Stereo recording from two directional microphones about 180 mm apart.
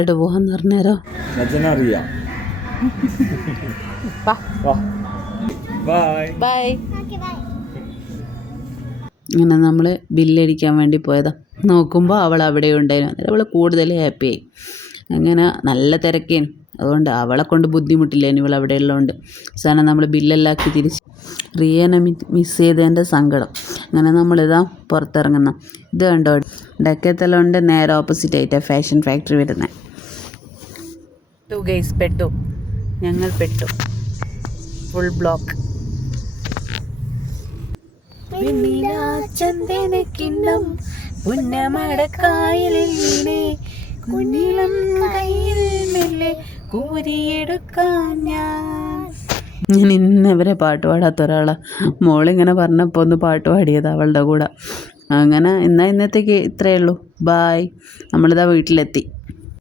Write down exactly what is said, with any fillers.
എവിടെ പോകാന്ന് പറഞ്ഞേരോ ബൈ. ഇങ്ങനെ നമ്മൾ ബില്ലടിക്കാൻ വേണ്ടി പോയതാ. നോക്കുമ്പോൾ അവൾ അവിടെ ഉണ്ടായിരുന്നു. അന്നേരം അവൾ കൂടുതൽ ഹാപ്പിയായി. അങ്ങനെ നല്ല തിരക്കേനു. അതുകൊണ്ട് അവളെ കൊണ്ട് ബുദ്ധിമുട്ടില്ലേനു ഇവൾ അവിടെ ഉള്ളതുകൊണ്ട്. അവസാനം നമ്മൾ ബില്ലെല്ലാക്കി തിരിച്ച് റിയനെ മിസ് ചെയ്തതിൻ്റെ സങ്കടം. അങ്ങനെ നമ്മളിതാ പുറത്തിറങ്ങുന്ന ഇത് കണ്ടോ, ഡക്കത്തലുണ്ട് നേരെ ഓപ്പോസിറ്റ് ആയിട്ടാണ് ഫാഷൻ ഫാക്ടറി വരുന്നത്. ടു ഗൈസ് പെട്ടു, ഞങ്ങൾ പെട്ടു. Full block. ചന്ദനക്കിണ്ണം പുന്നമടക്കായലിൽ കുഞ്ഞിളം കയ്യിൽ മെല്ലെ കോരിയെടുക്കാൻ ഞാൻ. ഞാൻ ഇന്നവരെ പാട്ട് പാടാത്ത ഒരാളാണ്. മോളിങ്ങനെ പറഞ്ഞപ്പോൾ ഒന്ന് പാട്ട് പാടിയത് അവളുടെ കൂടെ. അങ്ങനെ എന്നാൽ ഇന്നത്തേക്ക് ഇത്രയേ ഉള്ളൂ. ബായ്. നമ്മളിതാ വീട്ടിലെത്തി.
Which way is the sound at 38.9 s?
5° left (ahead or behind).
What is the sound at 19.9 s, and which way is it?
Speech, 25° left (ahead or behind).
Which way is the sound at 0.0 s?
20° left (ahead or behind).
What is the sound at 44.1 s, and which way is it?
Child singing, 5° left (ahead or behind).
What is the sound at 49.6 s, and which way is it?
Speech, 15° left (ahead or behind).